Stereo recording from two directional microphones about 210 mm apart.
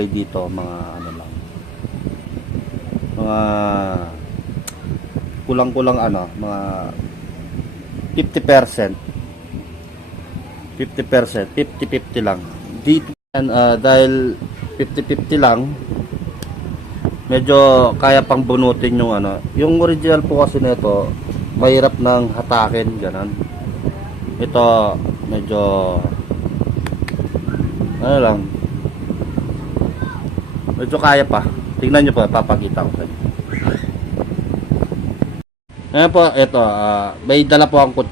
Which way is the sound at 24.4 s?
25° left (ahead or behind).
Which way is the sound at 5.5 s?
30° left (ahead or behind).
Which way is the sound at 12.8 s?
20° left (ahead or behind).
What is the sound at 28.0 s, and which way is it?
Speech, 20° left (ahead or behind).